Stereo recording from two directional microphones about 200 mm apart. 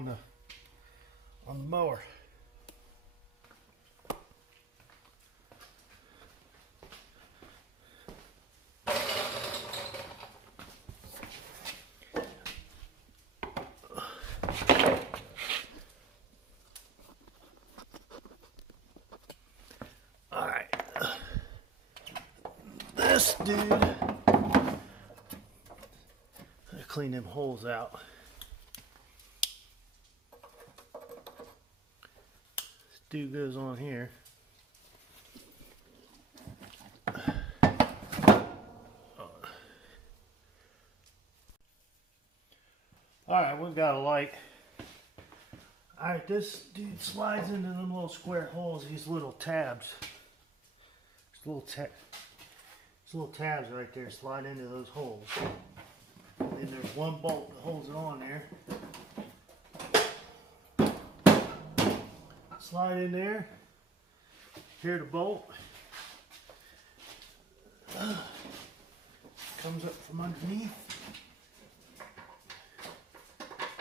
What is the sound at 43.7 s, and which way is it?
Speech, 15° left (ahead or behind).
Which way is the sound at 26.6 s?
Centre (ahead or behind).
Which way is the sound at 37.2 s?
Centre (ahead or behind).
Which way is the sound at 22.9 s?
25° right (ahead or behind).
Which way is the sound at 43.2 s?
35° left (ahead or behind).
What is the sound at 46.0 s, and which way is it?
Speech, 15° right (ahead or behind).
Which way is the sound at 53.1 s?
15° right (ahead or behind).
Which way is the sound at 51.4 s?
5° left (ahead or behind).